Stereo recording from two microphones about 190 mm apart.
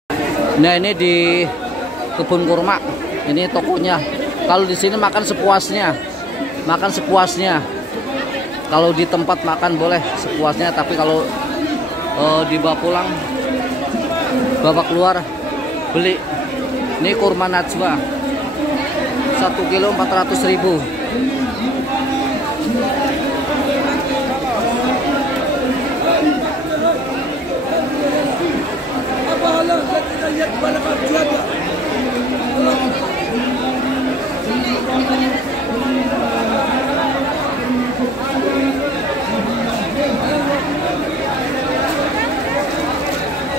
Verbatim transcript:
Nah, ini di kebun kurma. Ini tokonya. Kalau di sini makan sepuasnya. Makan sepuasnya. Kalau di tempat makan boleh sepuasnya, tapi kalau uh, dibawa pulang, bawa keluar, beli. Ini kurma najwa. satu kilo empat ratus ribu.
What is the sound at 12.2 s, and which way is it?
Speech, 15° left (ahead or behind).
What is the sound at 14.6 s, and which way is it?
A man's voice, 20° left (ahead or behind).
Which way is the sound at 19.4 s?
15° left (ahead or behind).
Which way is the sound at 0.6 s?
20° left (ahead or behind).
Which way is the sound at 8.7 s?
20° left (ahead or behind).